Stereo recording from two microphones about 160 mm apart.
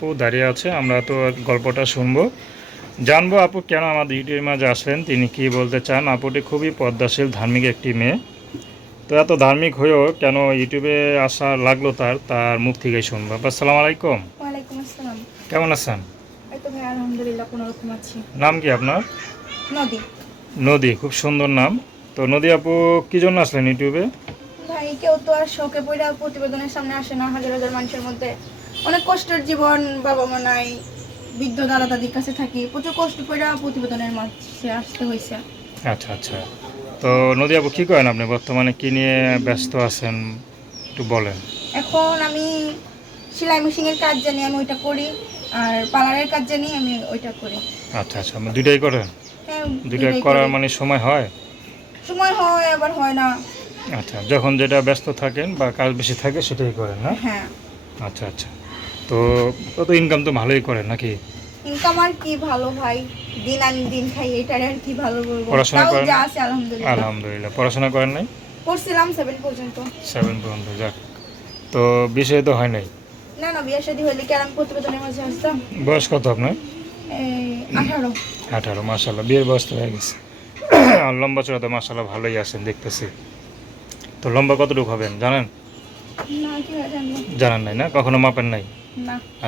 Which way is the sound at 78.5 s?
Centre (ahead or behind).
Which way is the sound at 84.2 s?
5° right (ahead or behind).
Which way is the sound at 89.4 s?
Centre (ahead or behind).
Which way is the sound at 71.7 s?
5° right (ahead or behind).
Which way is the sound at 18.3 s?
Centre (ahead or behind).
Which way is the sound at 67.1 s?
Centre (ahead or behind).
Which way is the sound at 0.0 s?
5° right (ahead or behind).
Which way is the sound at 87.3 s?
Centre (ahead or behind).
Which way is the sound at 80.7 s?
20° left (ahead or behind).